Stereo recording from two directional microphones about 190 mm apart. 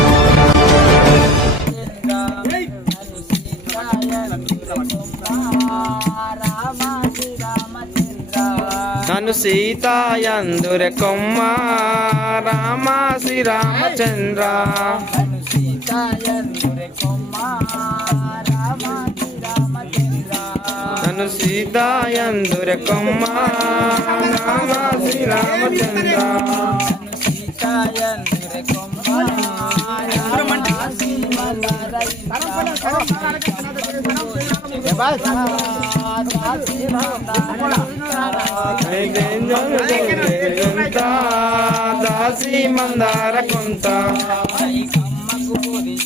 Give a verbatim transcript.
నన్ను సీతాయందుర కొమ్మ రామ శ్రీరామచంద్ర నన్ను సీతాయందుర కొమ్మ రామ శ్రీరామచంద్ర దాసి మందార కొంత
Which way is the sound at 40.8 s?
10° right (ahead or behind).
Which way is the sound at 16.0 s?
35° left (ahead or behind).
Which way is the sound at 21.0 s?
Centre (ahead or behind).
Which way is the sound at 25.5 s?
70° left (ahead or behind).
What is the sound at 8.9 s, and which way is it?
Music, centre (ahead or behind).